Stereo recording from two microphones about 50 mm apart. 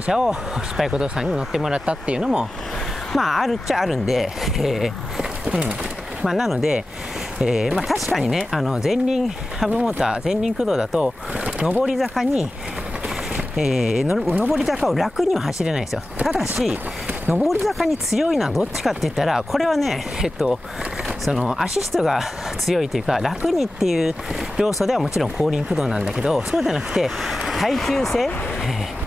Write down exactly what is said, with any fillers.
車をスパイコトさんに乗ってもらったっていうのもまああるっちゃあるんで、えーうんまあ、なので、えーまあ、確かにねあの前輪ハブモーター前輪駆動だと上り坂に、えー、の上り坂を楽には走れないですよ。ただし上り坂に強いのはどっちかって言ったらこれはねえっとそのアシストが強いというか楽にっていう要素ではもちろん後輪駆動なんだけどそうじゃなくて耐久性、えー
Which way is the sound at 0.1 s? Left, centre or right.
Centre.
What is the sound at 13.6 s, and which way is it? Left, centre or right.
Speech, centre.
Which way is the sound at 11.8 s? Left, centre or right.
Centre.